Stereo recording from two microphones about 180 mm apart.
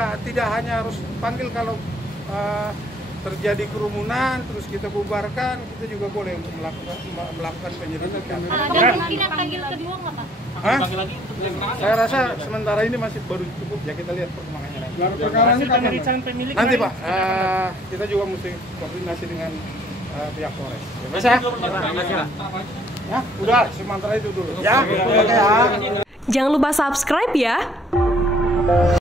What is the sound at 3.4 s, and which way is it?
Speech, centre (ahead or behind).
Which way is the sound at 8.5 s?
45° right (ahead or behind).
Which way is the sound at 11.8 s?
5° left (ahead or behind).